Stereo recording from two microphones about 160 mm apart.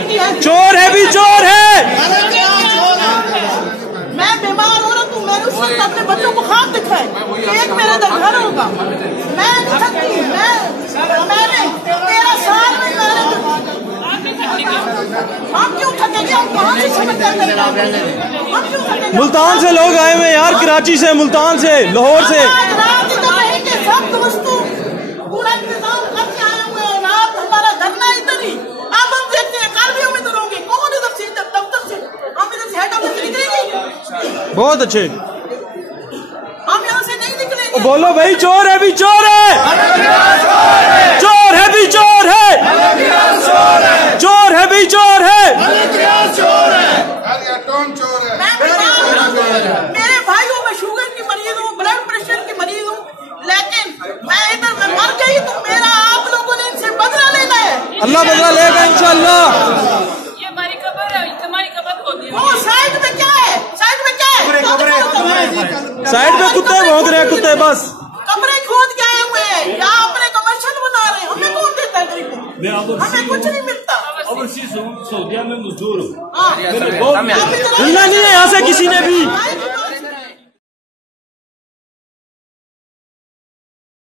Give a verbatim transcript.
चोर है भी चोर है। मैं बीमार हो रहा हूँ, मैंने उस वक्त अपने बच्चों को ख्वाब दिखाए एक मेरा घर होगा। मैं नहीं मैं मैंने तेरह साल में हम क्यों थकेंगे? हम कहाँ से हम क्यों थकेंगे? मुल्तान से लोग आए हुए यार, कराची से, मुल्तान से, लाहौर से। सब दोस्तों पूरा इंतजाम करके आए हुए हैं। रात हमारा धरना इधर ही, अब हम देखते हैं कल भी हम इधर होंगे। कौन इधर से दफ्तर से हम इधर से हेड ऑफिस से निकलेंगे। बहुत अच्छे, हम यहाँ से नहीं निकलेंगे। बोलो भाई, चोर है भी चोर है, चोर है भी चोर है, चोर है भी चोर है। मेरे भाई हूँ, मैं शुगर की मरीज हूँ, ब्लड प्रेशर की मरीज हूँ, लेकिन मैं इधर मैं मर गई तो मेरा आप लोगों ने इनसे बदला लेना है। अल्लाह बदला लेगा इंशाअल्लाह। ये हमारी कब्र है, तुम्हारी कब्र होती है। वो साइड में क्या है? साइड में क्या है? साइड में कुत्ते भौंक रहे हैं, कुत्ते बस कमरे खोद के आए हुए हैं या अपने कमर्शियल बना रहे हैं। हमें कौन देता है गरीब को? हमें कुछ नहीं मिलता। सऊदिया में मजदूर हूँ, नहीं है यहाँ से किसी ने भी।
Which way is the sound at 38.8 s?
20° right (ahead or behind).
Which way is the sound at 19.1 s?
15° left (ahead or behind).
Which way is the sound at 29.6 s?
10° right (ahead or behind).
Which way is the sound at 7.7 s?
Centre (ahead or behind).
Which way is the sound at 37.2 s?
10° left (ahead or behind).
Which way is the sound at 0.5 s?
5° left (ahead or behind).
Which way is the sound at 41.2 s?
5° left (ahead or behind).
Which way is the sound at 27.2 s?
10° left (ahead or behind).